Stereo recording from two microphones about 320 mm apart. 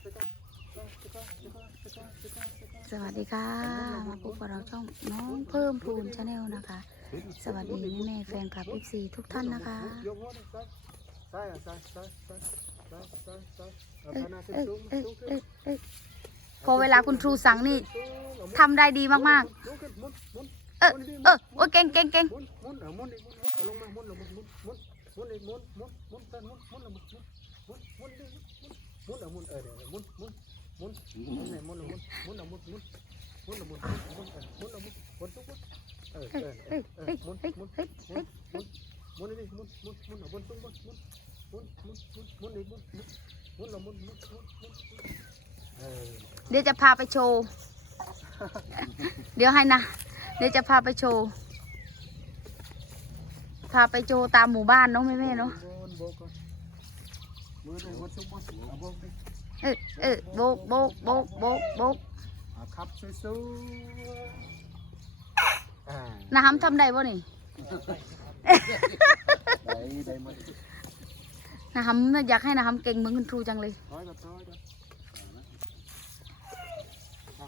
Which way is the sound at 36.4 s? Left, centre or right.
Centre.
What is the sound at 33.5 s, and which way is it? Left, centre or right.
Wild animals, right.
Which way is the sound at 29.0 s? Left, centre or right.
Centre.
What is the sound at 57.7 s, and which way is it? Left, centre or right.
Speech, centre.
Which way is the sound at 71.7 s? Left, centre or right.
Centre.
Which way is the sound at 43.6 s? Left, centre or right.
Centre.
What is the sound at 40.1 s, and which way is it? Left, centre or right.
Speech, centre.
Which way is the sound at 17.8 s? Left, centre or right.
Right.